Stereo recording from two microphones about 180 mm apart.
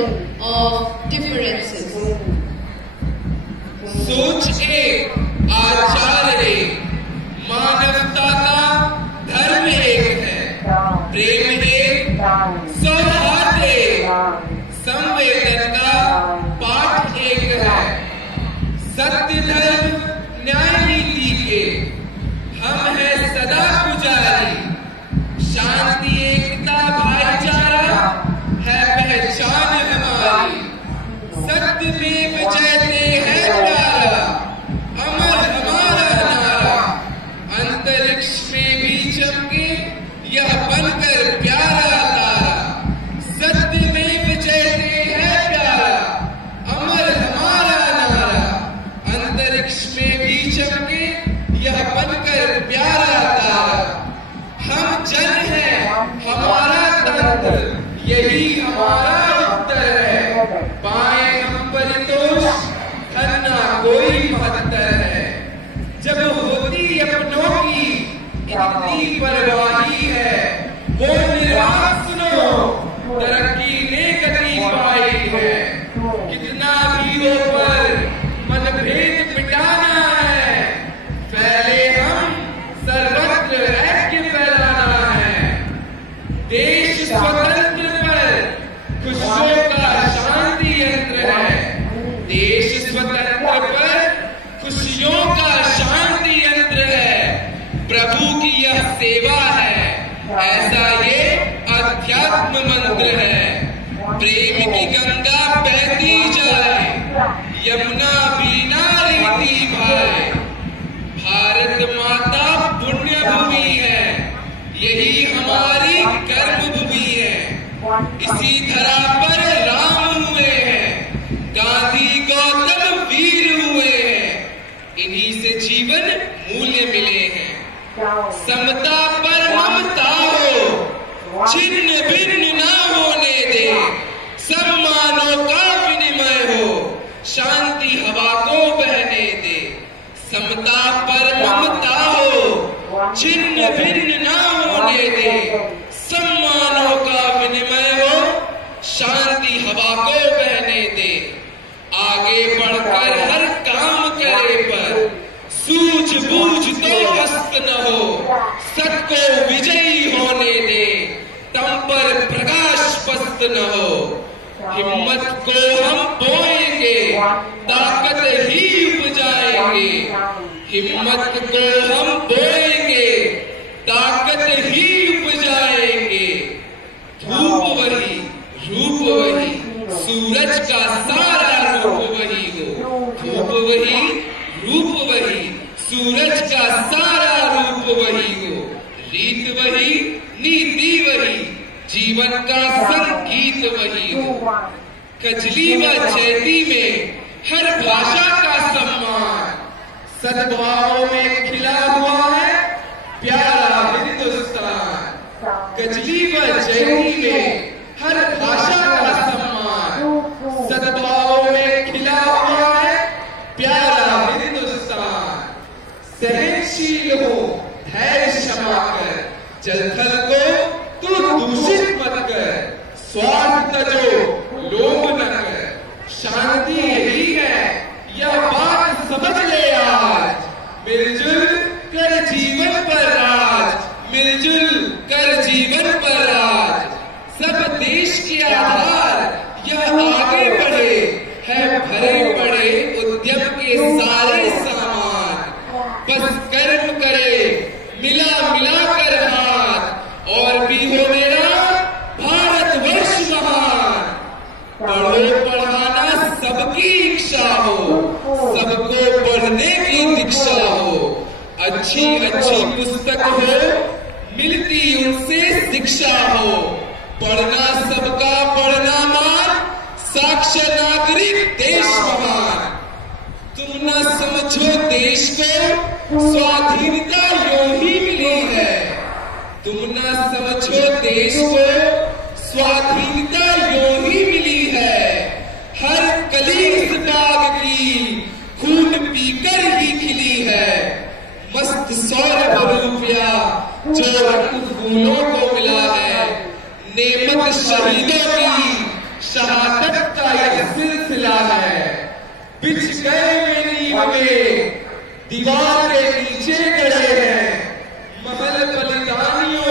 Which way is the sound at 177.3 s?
55° right (ahead or behind).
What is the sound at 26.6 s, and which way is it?
Music, 45° right (ahead or behind).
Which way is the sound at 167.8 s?
55° right (ahead or behind).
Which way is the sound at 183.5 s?
55° right (ahead or behind).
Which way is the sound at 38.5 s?
50° right (ahead or behind).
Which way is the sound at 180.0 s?
55° right (ahead or behind).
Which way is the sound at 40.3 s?
55° right (ahead or behind).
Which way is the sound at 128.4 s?
55° right (ahead or behind).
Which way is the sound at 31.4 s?
50° right (ahead or behind).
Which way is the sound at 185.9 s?
55° right (ahead or behind).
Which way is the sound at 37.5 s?
55° right (ahead or behind).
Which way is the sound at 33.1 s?
50° right (ahead or behind).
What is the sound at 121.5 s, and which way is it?
Chant, 50° right (ahead or behind).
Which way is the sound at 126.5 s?
55° right (ahead or behind).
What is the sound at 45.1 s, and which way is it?
Singing, 50° right (ahead or behind).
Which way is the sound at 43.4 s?
55° right (ahead or behind).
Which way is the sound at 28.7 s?
40° right (ahead or behind).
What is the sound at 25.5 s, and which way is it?
Heart sounds, 40° right (ahead or behind).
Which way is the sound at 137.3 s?
55° right (ahead or behind).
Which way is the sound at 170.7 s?
55° right (ahead or behind).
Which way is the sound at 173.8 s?
55° right (ahead or behind).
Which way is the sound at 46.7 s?
55° right (ahead or behind).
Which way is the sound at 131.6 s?
55° right (ahead or behind).